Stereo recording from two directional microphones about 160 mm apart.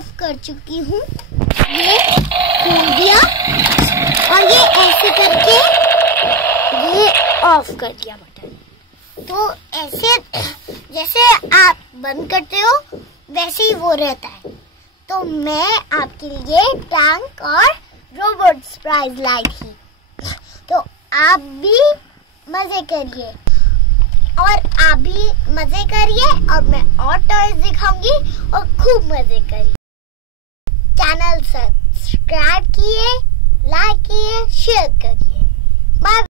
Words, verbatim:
कर चुकी हूँ। ये खोल दिया और ये ऐसे करके ये ऑफ कर दिया बटन। तो ऐसे जैसे आप बंद करते हो वैसे ही वो रहता है। तो मैं आपके लिए टैंक और रोबोट सरप्राइज लाई थी, तो आप भी मजे करिए और आप भी मजे करिए और मैं और टॉयज दिखाऊंगी और खूब मजे करिए। चैनल सब्सक्राइब किए, लाइक किए, शेयर करिए। बाय।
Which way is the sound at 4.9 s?
15° left (ahead or behind).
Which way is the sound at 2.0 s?
30° right (ahead or behind).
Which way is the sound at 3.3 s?
20° right (ahead or behind).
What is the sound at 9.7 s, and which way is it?
A child's voice, 20° left (ahead or behind).